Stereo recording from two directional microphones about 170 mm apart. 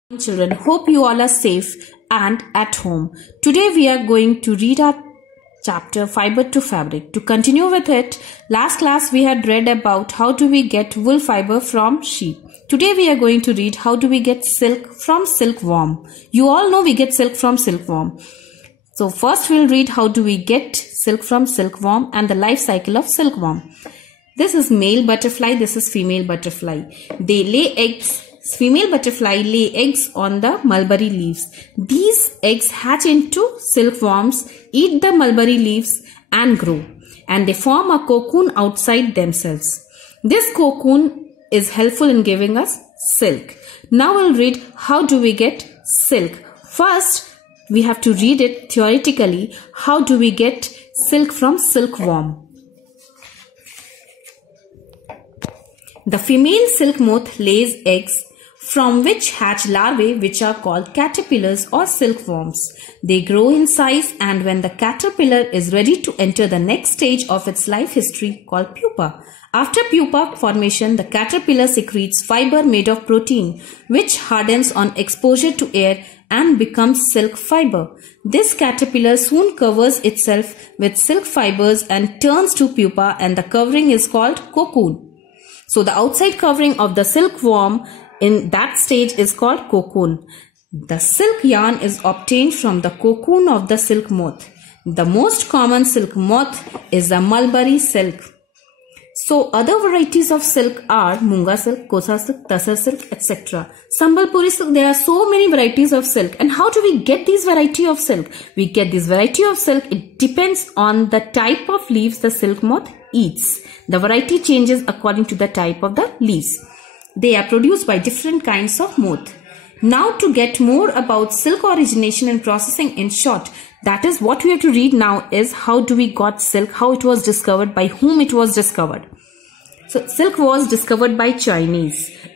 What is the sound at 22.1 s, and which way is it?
A woman's voice, 45° left (ahead or behind).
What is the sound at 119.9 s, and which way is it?
A woman's voice, 50° left (ahead or behind).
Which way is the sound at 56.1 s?
45° left (ahead or behind).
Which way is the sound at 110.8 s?
30° left (ahead or behind).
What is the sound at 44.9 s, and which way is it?
A woman's voice, 40° left (ahead or behind).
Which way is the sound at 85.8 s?
45° left (ahead or behind).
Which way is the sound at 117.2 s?
50° left (ahead or behind).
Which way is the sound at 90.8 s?
50° left (ahead or behind).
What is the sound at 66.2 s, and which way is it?
A woman's voice, 50° left (ahead or behind).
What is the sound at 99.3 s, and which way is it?
Speech, 50° left (ahead or behind).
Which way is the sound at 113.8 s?
35° left (ahead or behind).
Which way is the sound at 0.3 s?
45° left (ahead or behind).